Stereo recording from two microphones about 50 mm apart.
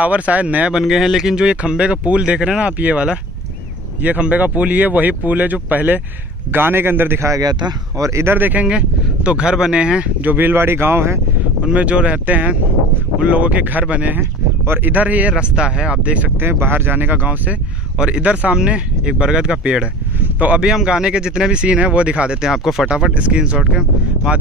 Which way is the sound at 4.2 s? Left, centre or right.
Right.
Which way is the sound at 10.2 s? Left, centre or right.
Right.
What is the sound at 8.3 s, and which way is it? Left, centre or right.
Speech, right.